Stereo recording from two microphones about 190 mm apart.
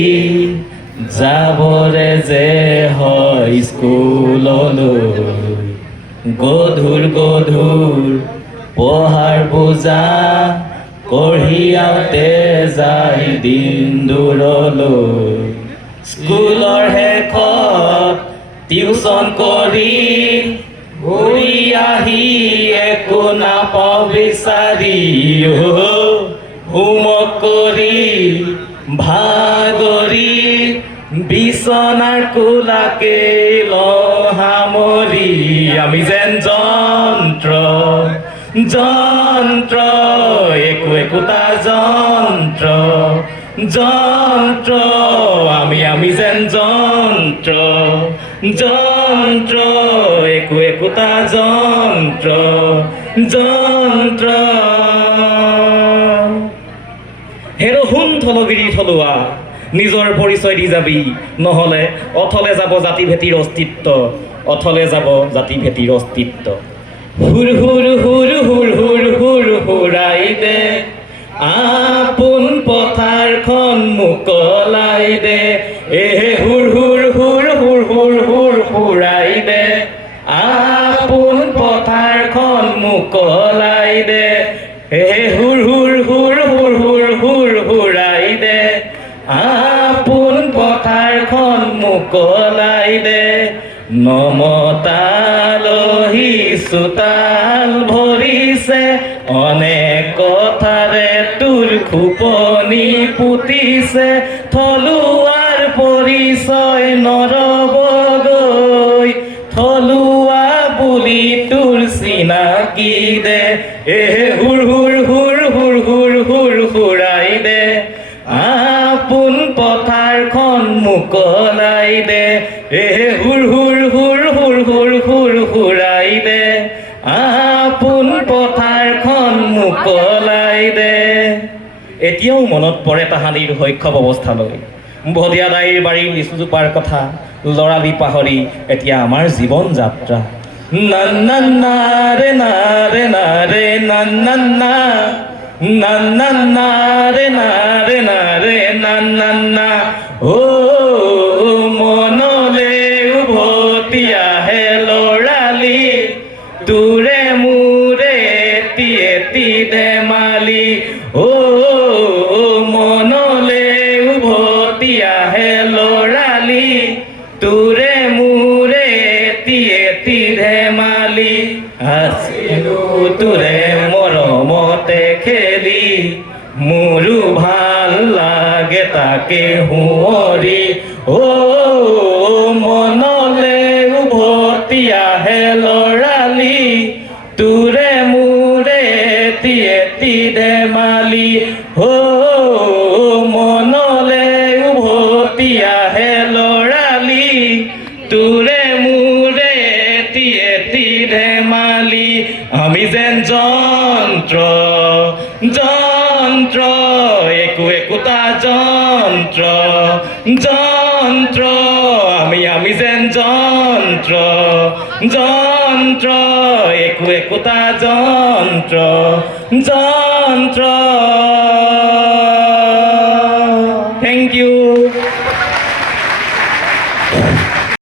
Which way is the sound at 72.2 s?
25° left (ahead or behind).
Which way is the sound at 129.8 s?
25° left (ahead or behind).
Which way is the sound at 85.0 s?
50° left (ahead or behind).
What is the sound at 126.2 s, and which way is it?
Mantra, 50° left (ahead or behind).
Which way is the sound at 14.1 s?
25° left (ahead or behind).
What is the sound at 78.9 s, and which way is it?
Mantra, 45° left (ahead or behind).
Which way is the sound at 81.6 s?
50° left (ahead or behind).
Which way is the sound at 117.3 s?
50° left (ahead or behind).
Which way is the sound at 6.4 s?
25° left (ahead or behind).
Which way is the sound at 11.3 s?
75° left (ahead or behind).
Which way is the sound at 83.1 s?
50° left (ahead or behind).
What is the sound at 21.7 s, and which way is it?
Chant, 75° left (ahead or behind).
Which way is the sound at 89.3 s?
50° left (ahead or behind).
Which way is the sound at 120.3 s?
45° left (ahead or behind).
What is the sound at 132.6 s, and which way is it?
A man's voice, 50° left (ahead or behind).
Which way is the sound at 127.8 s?
25° left (ahead or behind).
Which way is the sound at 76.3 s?
30° left (ahead or behind).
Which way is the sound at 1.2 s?
25° left (ahead or behind).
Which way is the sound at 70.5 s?
80° left.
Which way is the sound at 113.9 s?
45° left (ahead or behind).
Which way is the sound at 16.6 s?
75° left (ahead or behind).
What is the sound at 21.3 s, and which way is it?
Mantra, 70° left (ahead or behind).